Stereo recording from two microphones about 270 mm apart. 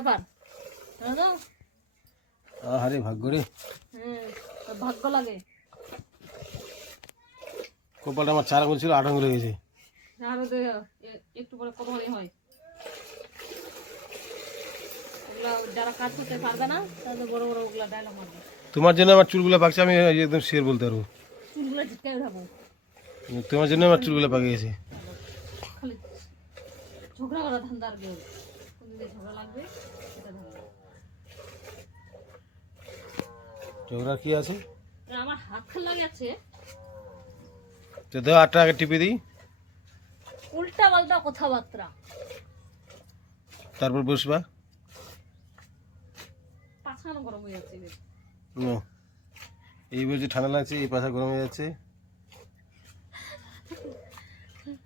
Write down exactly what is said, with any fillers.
আরে ভাগ্য রে, হুম ভাগ্য লাগে। কপালটা আমার চার আঙুল ছিল, আট আঙুল হয়ে গেছে। আরো তো একটু পরে কত হয় হয়। ওগুলা যারা কাজ করতে পারবে না তাদের বড় বড় ওগুলা ডায়লগ মারবে। তোমার জন্য আমার চুলগুলো পাকছে, আমি একদম শের বলতে পারবো। চুলগুলো ঝিটকাই উঠাবো। তোমার জন্য আমার চুলগুলো পাকে গেছে। খালি ঝগড়া করা ধান্দা আর কেউ ঝগড়া লাগবে এটা ধান্দা। ঝগড়া কি আছে? আমার হাত খাল লাগে আছে। তো দাও আটটা আগে টিপে দিই। উল্টা পাল্টা কথাবার্তা। তারপর বসবা। পাছানো গরম হয়ে যাচ্ছে। নো এই বুঝি ঠান্ডা লাগছে, এই পাছা গরম হয়ে যাচ্ছে।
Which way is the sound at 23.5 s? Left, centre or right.
Centre.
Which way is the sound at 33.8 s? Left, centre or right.
Centre.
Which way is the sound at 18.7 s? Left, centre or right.
Centre.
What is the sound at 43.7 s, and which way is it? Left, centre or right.
A man's voice, centre.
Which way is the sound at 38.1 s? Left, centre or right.
Centre.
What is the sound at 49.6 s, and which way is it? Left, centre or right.
Speech, centre.